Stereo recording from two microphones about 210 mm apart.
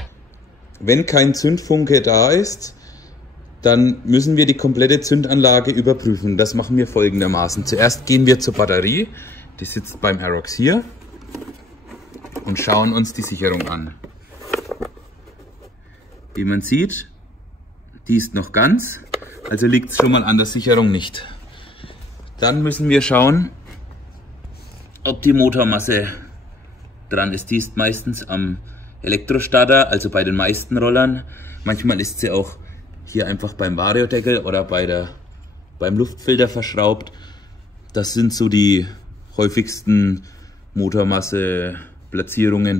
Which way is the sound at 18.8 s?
10° right (ahead or behind).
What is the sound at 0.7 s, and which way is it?
A man's voice, 15° left (ahead or behind).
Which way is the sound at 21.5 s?
25° left (ahead or behind).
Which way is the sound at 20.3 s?
20° left (ahead or behind).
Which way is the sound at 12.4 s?
15° left (ahead or behind).